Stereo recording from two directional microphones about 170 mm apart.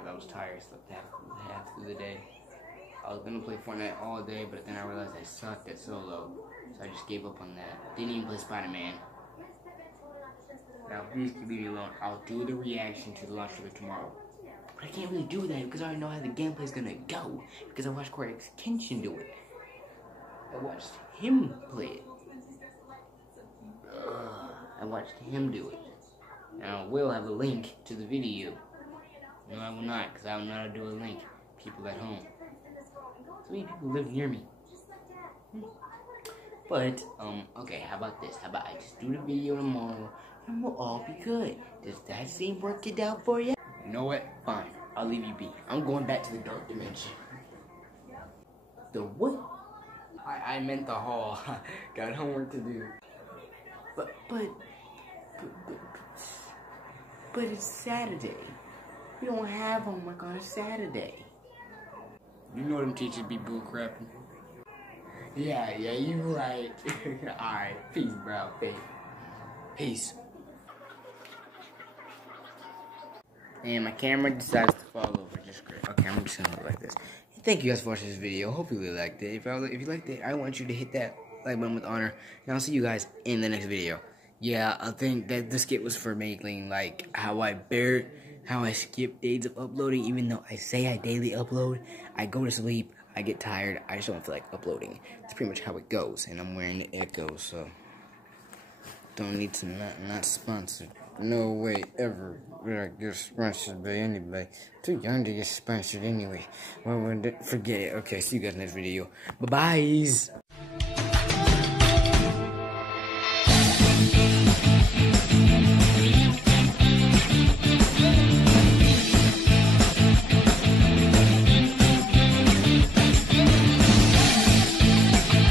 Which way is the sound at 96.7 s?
35° right (ahead or behind).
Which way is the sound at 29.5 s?
5° right (ahead or behind).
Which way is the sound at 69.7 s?
Centre (ahead or behind).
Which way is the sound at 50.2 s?
5° left (ahead or behind).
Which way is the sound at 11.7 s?
5° right (ahead or behind).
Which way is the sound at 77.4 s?
10° right (ahead or behind).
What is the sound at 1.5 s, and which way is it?
Speech, 10° right (ahead or behind).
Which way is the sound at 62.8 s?
Centre (ahead or behind).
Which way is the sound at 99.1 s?
10° right (ahead or behind).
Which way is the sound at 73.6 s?
15° right (ahead or behind).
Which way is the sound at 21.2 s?
10° right (ahead or behind).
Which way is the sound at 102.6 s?
5° right (ahead or behind).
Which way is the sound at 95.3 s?
15° right (ahead or behind).